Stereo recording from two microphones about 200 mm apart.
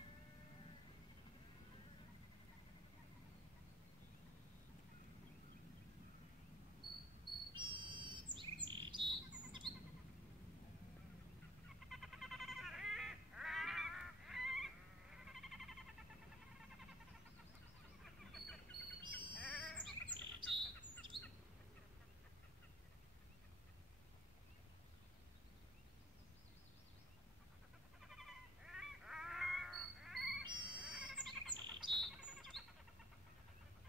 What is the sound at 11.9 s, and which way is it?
Duck, centre (ahead or behind).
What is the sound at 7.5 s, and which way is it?
Chirp, 25° right (ahead or behind).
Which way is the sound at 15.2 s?
Centre (ahead or behind).